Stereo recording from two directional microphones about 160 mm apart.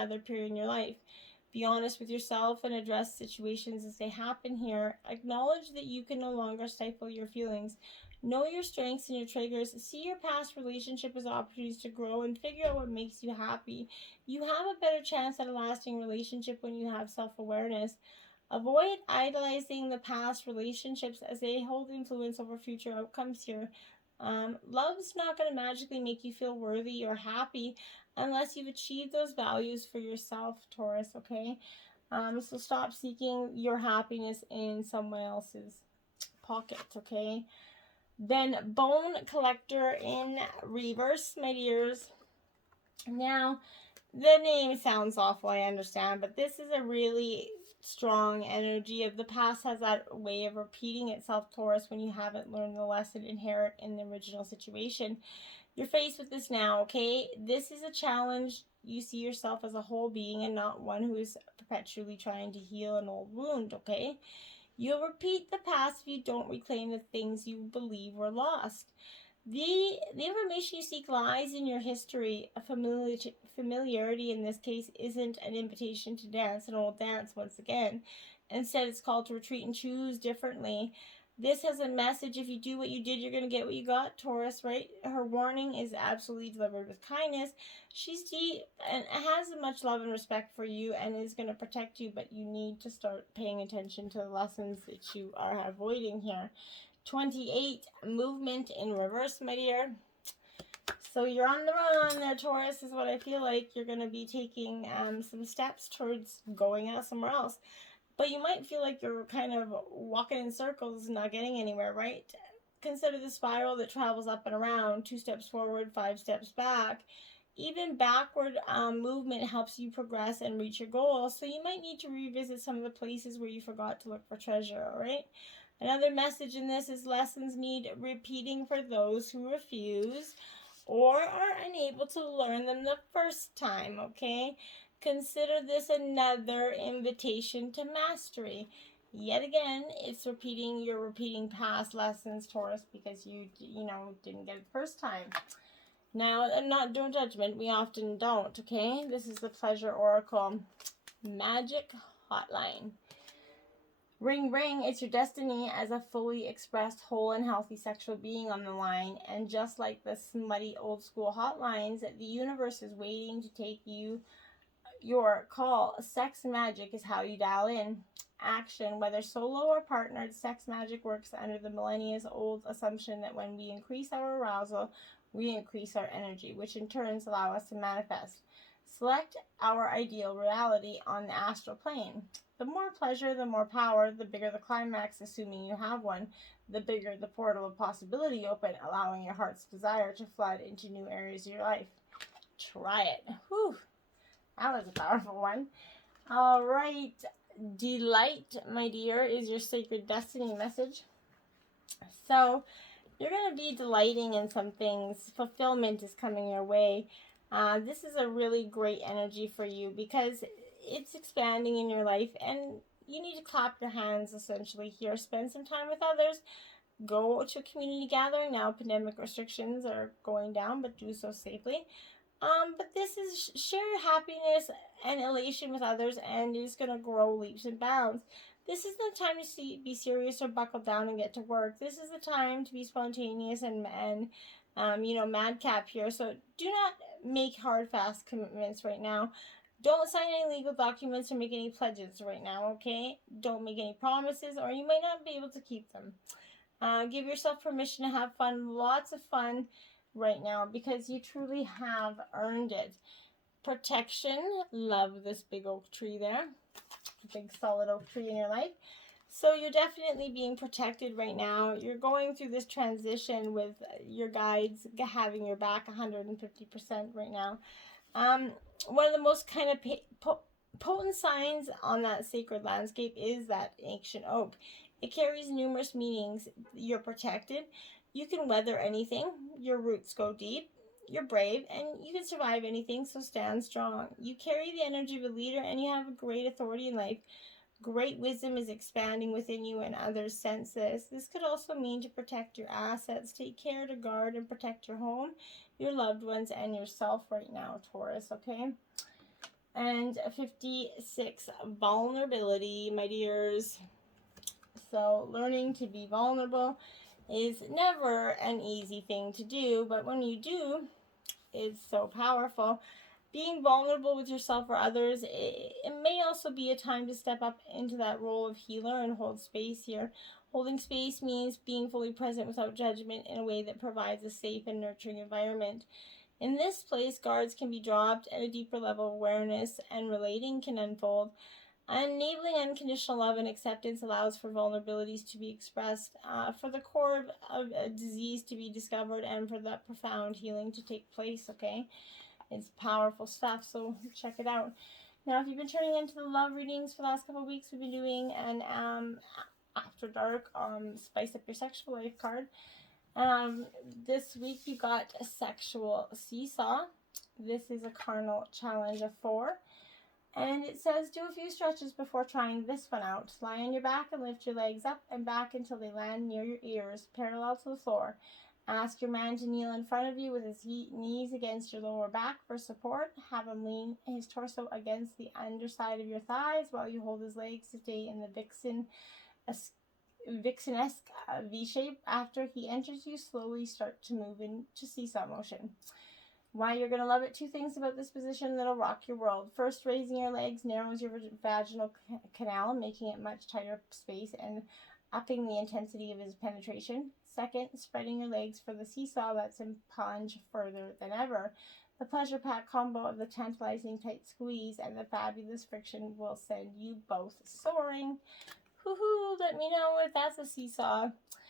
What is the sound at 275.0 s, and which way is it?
Speech, 40° left (ahead or behind).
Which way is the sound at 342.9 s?
30° left (ahead or behind).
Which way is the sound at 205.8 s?
30° left (ahead or behind).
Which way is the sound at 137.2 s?
40° left (ahead or behind).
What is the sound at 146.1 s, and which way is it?
Speech, 30° left (ahead or behind).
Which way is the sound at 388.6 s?
20° left (ahead or behind).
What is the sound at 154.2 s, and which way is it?
Speech, 20° left (ahead or behind).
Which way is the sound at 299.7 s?
20° left (ahead or behind).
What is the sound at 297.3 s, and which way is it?
Speech, 30° left (ahead or behind).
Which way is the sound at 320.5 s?
35° left (ahead or behind).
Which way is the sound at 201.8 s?
30° left (ahead or behind).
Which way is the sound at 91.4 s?
35° left (ahead or behind).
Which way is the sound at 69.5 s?
40° left (ahead or behind).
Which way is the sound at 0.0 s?
40° left (ahead or behind).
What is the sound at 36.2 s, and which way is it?
Shuffling cards, 30° left (ahead or behind).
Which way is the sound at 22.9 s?
40° left (ahead or behind).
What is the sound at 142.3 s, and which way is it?
Speech, 25° left (ahead or behind).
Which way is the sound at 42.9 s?
25° left (ahead or behind).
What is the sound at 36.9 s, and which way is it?
Speech, 30° left (ahead or behind).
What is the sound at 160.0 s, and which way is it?
Speech, 25° left (ahead or behind).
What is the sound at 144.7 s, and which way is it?
Speech, 15° left (ahead or behind).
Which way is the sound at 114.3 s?
40° left (ahead or behind).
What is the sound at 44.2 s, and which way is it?
Speech, 40° left (ahead or behind).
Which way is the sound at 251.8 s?
15° left (ahead or behind).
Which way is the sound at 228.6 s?
35° left (ahead or behind).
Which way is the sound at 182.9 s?
25° left (ahead or behind).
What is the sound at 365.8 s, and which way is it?
Speech, 25° left (ahead or behind).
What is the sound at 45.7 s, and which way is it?
Speech, 40° left (ahead or behind).